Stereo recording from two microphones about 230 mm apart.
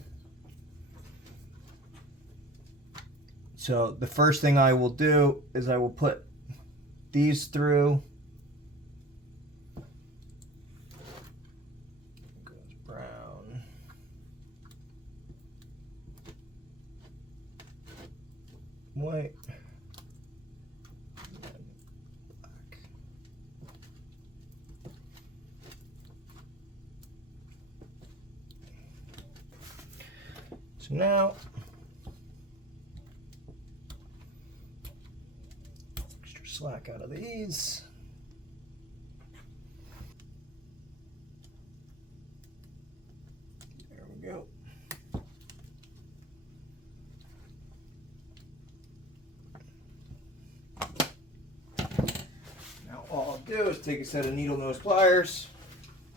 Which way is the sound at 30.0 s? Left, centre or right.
Right.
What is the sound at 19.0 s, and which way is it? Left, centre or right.
Speech, right.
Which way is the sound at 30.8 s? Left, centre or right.
Right.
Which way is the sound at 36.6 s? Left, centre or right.
Right.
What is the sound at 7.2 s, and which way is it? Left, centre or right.
Speech, right.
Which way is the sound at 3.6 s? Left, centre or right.
Right.